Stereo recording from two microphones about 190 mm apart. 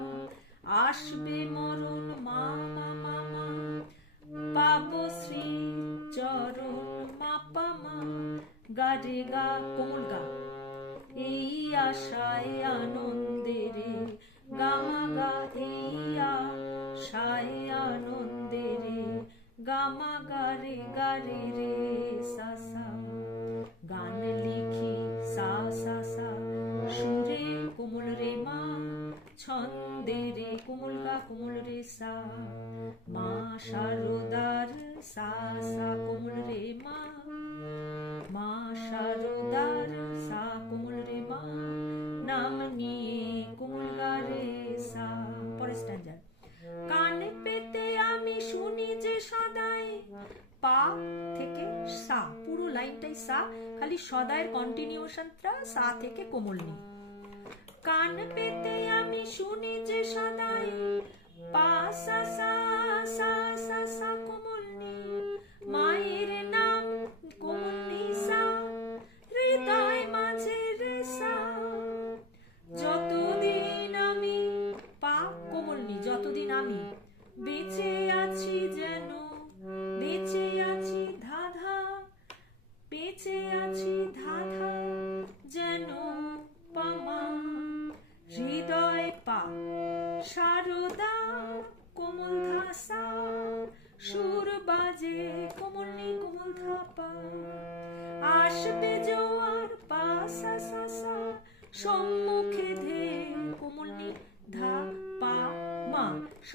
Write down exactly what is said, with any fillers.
আসবে মরণ মামা মামা পাবো শ্রী চরণ মাপা মা গারে গা কোমল গা এই আশায় আনন্দেরে গামা গা এই আশায় আনন্দেরে গামা গারে গারে রে সা সা গান লিখি সা সা সা সুরে কোমল রে মা ছন্দে রে কোমল গা কোমল রে সা মা শারদার সা সা কোমল রে মা মা শারদার সা কোমল রে মা নাম নিয়ে কোমল গা রে সা। পরের স্ট্যান্জার কানে পেতে আমি শুনি যে সদাই পা থেকে সা পুরো লাইনটাই সা খালি সদাইয়ের কন্টিনিউশনটা সা থেকে কোমল নি। কান পেতে আমি শুনি যে সদাই পা সা সা সা সা সা কোমল নি মায়ের নাম কোমল নি সা হৃদয় মাঝে রে সা যতদিন আমি পা কোমল নি যতদিন আমি বেঁচে আছি যেন বেঁচে আছি ধাধা বেঁচে আছি ধাধা যেন পামা হৃদয় পা শারদা কোমল ধাসা সুর বাজে কোমল নি কোমল ধাপা আসবে জোয়ার পা সা সা সা সম্মুখে ধে কোমল নি ধা পা মা।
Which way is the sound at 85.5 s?
65° left (ahead or behind).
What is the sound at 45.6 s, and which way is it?
Speech, 60° left (ahead or behind).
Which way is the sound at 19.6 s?
60° left (ahead or behind).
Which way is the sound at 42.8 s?
60° left (ahead or behind).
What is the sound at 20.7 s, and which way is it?
Carnatic music, 65° left (ahead or behind).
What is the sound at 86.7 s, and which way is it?
Music, 60° left (ahead or behind).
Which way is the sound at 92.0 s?
65° left (ahead or behind).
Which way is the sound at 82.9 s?
65° left (ahead or behind).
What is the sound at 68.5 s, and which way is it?
Music, 10° left (ahead or behind).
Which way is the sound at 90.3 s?
65° left (ahead or behind).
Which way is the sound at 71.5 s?
15° left (ahead or behind).